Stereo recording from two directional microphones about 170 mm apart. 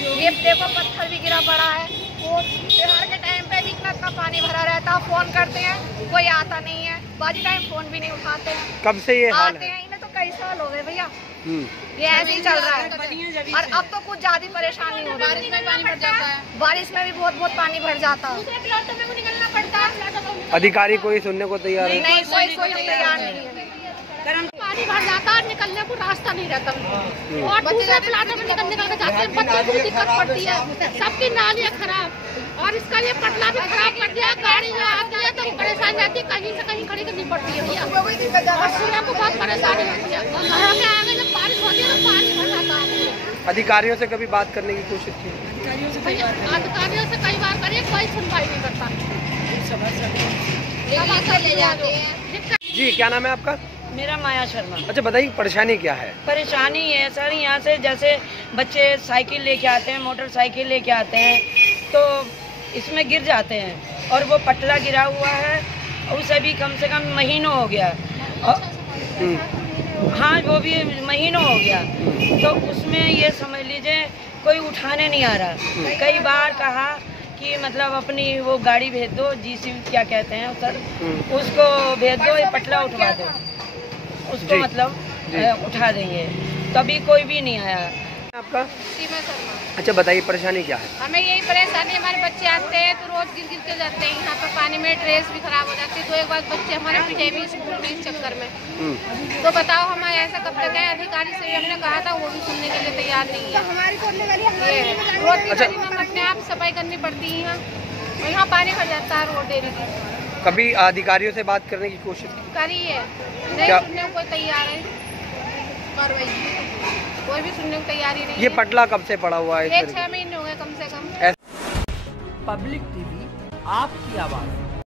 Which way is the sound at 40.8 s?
Centre (ahead or behind).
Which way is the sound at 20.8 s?
5° right (ahead or behind).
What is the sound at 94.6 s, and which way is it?
A woman's voice, centre (ahead or behind).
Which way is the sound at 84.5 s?
5° left (ahead or behind).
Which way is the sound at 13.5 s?
5° left (ahead or behind).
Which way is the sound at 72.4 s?
5° right (ahead or behind).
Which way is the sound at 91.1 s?
5° left (ahead or behind).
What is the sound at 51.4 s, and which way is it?
Speech, 25° right (ahead or behind).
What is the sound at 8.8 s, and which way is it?
A woman's voice, centre (ahead or behind).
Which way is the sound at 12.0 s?
5° left (ahead or behind).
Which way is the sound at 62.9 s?
5° left (ahead or behind).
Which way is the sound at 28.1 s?
Centre (ahead or behind).